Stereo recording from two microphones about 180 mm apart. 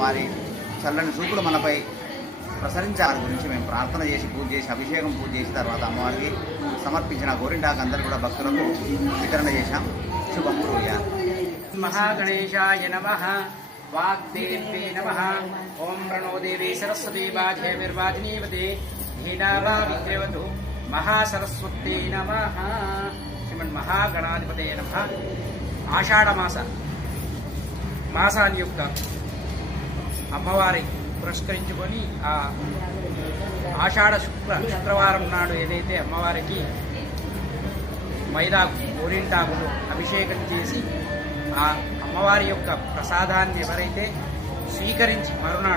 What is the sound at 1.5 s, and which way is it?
A man's voice, 20° right (ahead or behind).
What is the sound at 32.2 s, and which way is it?
Speech, 15° right (ahead or behind).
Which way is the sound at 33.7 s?
20° right (ahead or behind).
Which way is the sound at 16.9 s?
20° right (ahead or behind).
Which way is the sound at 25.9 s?
15° right (ahead or behind).